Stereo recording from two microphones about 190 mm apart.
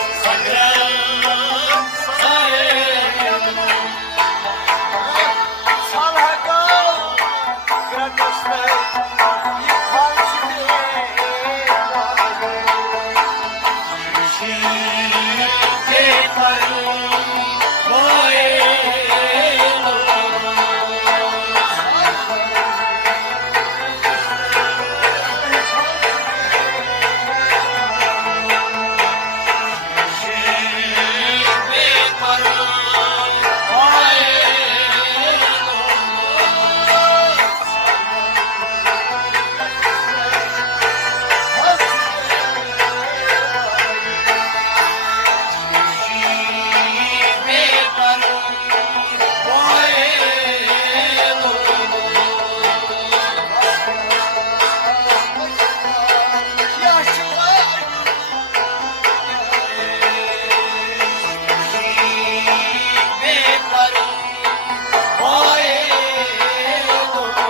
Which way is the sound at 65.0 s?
45° right (ahead or behind).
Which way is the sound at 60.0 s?
40° right (ahead or behind).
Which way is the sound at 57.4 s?
55° left (ahead or behind).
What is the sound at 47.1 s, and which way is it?
Music, 45° right (ahead or behind).